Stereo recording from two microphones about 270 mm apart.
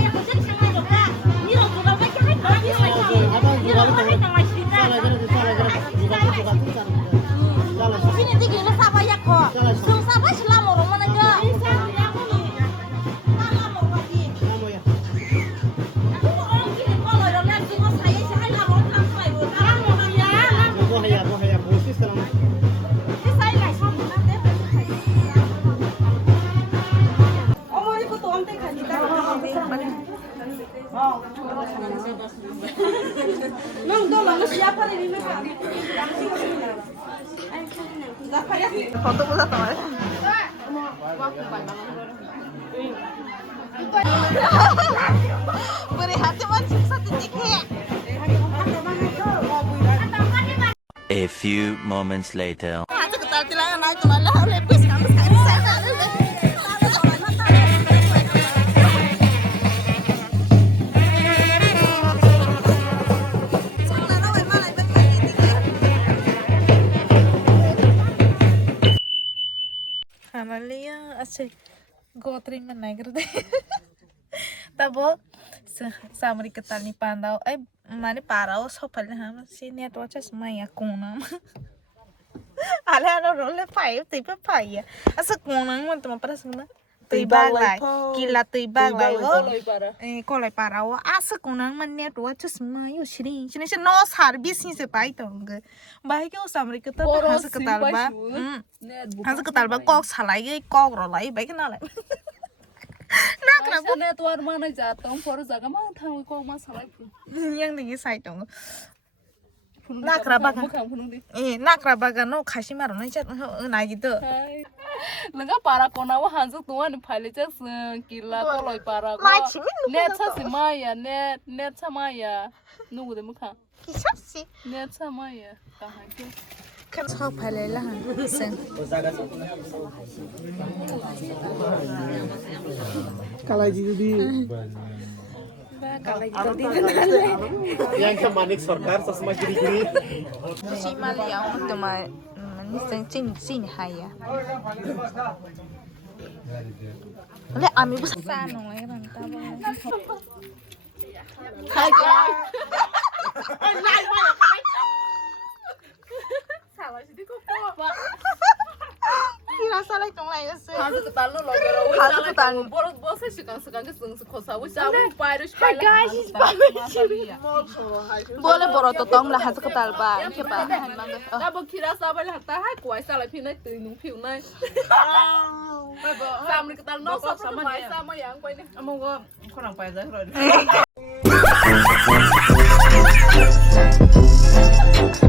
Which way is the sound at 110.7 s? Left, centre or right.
Left.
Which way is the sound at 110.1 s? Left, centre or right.
Centre.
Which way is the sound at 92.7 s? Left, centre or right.
Centre.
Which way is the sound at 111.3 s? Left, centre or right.
Centre.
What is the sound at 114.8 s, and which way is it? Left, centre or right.
A woman's voice, centre.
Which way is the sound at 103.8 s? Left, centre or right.
Left.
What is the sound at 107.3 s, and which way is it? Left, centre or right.
A woman's voice, centre.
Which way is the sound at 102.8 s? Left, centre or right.
Centre.